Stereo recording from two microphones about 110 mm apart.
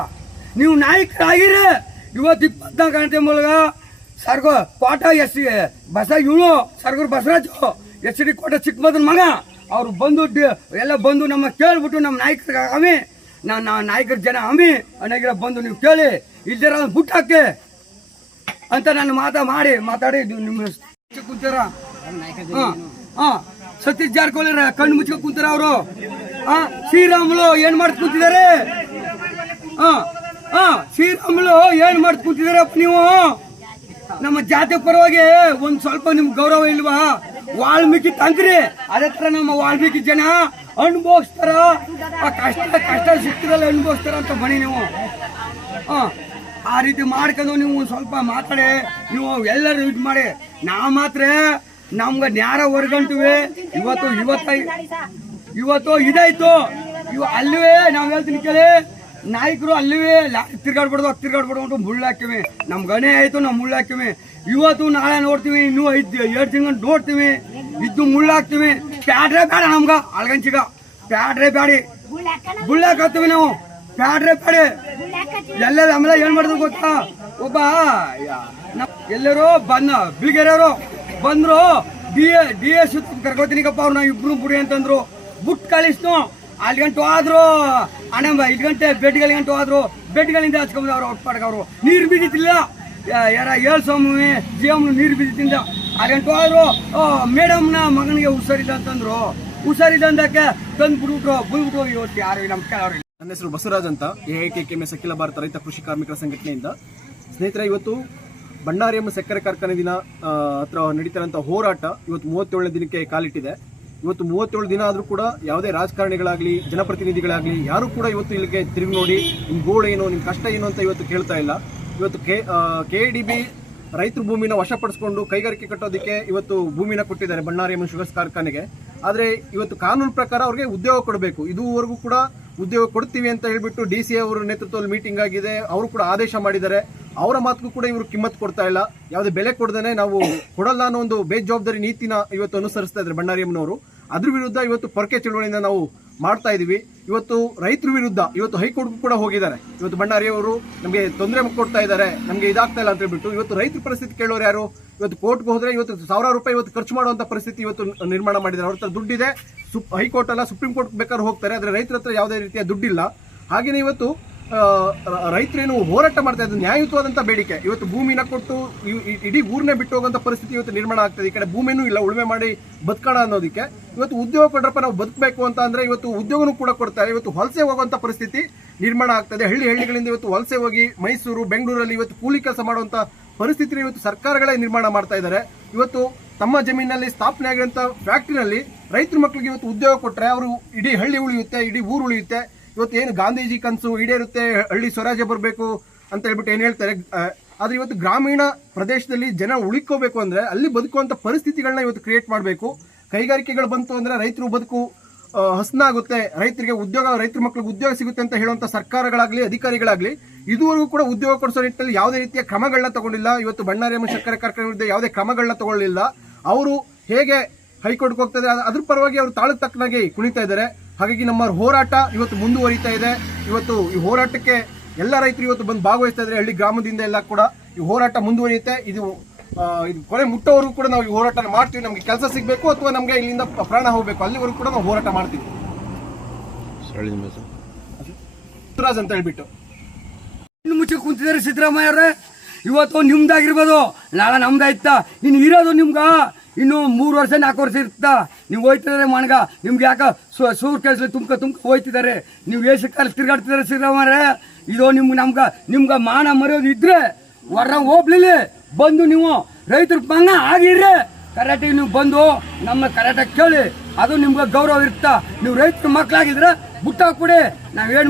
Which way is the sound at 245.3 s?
25° left (ahead or behind).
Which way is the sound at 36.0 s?
25° left (ahead or behind).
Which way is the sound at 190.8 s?
20° left (ahead or behind).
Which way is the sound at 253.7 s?
25° left (ahead or behind).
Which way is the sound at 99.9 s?
20° left (ahead or behind).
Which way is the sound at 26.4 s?
15° left (ahead or behind).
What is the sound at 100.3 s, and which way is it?
A man's voice, 30° left (ahead or behind).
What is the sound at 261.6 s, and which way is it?
A man's voice, 40° left (ahead or behind).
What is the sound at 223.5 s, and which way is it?
A man's voice, 20° left (ahead or behind).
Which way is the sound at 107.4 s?
25° left (ahead or behind).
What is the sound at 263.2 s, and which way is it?
A man's voice, 30° left (ahead or behind).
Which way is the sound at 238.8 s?
20° left (ahead or behind).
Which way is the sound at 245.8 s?
30° left (ahead or behind).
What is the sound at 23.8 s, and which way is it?
A man's voice, 25° left (ahead or behind).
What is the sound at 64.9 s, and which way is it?
A man's voice, centre (ahead or behind).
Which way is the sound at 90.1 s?
25° left (ahead or behind).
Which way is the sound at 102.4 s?
25° left (ahead or behind).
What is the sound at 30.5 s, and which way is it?
A man's voice, 25° left (ahead or behind).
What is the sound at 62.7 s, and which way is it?
A man's voice, 10° left (ahead or behind).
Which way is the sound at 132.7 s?
25° left (ahead or behind).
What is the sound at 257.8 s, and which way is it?
A man's voice, 35° left (ahead or behind).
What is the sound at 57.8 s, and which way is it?
Speech, 30° left (ahead or behind).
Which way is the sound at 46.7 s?
10° left (ahead or behind).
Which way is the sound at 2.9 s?
35° left (ahead or behind).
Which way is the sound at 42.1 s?
Centre (ahead or behind).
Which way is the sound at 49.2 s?
Centre (ahead or behind).